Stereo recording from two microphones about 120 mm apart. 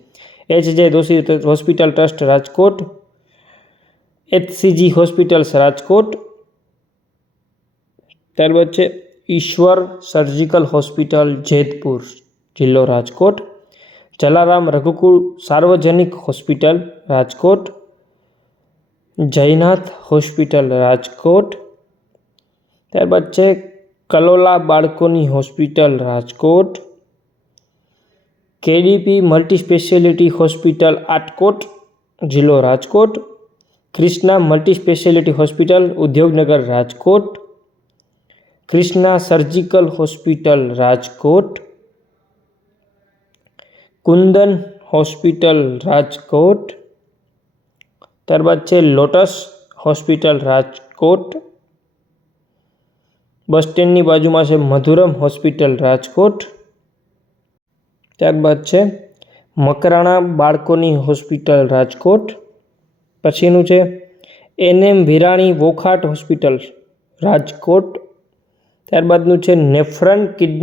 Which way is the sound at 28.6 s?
45° left (ahead or behind).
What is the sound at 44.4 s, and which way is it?
Speech, 45° left (ahead or behind).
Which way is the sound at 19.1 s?
45° left (ahead or behind).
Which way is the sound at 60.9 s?
40° left (ahead or behind).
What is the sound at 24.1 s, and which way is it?
Speech, 45° left (ahead or behind).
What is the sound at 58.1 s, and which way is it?
Speech, 45° left (ahead or behind).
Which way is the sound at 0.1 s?
45° left (ahead or behind).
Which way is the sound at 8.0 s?
65° left (ahead or behind).